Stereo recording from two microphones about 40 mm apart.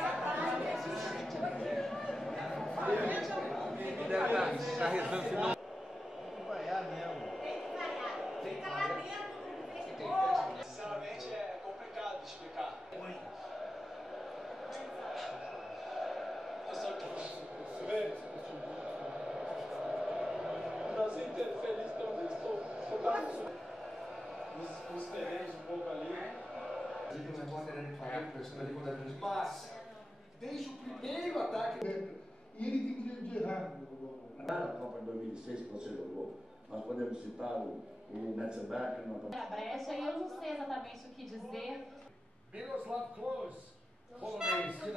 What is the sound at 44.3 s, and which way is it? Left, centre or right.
A man's voice, centre.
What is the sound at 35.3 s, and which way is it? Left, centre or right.
A man's voice, right.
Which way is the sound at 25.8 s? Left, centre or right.
Centre.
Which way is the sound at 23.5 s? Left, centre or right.
Centre.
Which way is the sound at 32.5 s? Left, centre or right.
Left.